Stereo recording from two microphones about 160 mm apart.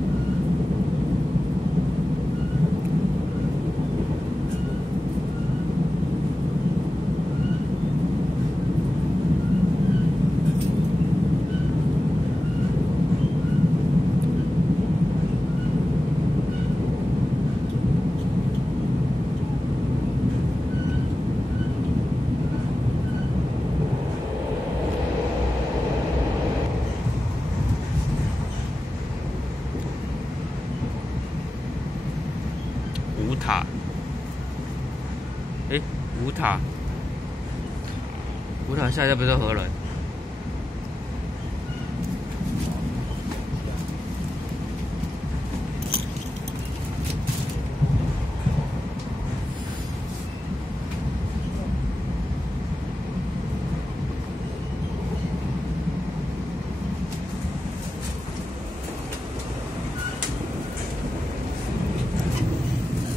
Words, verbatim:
五塔，哎，五塔，五塔下一站不是荷兰？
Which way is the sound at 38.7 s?
20° right (ahead or behind).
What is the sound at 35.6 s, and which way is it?
Vehicle, 15° right (ahead or behind).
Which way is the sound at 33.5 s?
5° right (ahead or behind).